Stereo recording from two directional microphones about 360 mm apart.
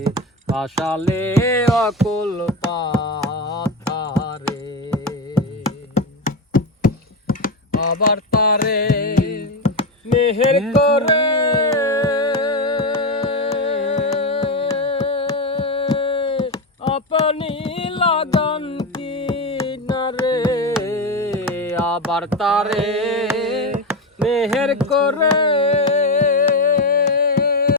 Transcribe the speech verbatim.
পাশালে অকুল পাথারে আবার তারে মেহের করে আপনি লাগান কিনারে আবার তারে মেহের করে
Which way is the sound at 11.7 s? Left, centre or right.
Centre.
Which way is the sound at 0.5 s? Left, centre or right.
Centre.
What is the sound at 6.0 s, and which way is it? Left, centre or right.
Chopping, left.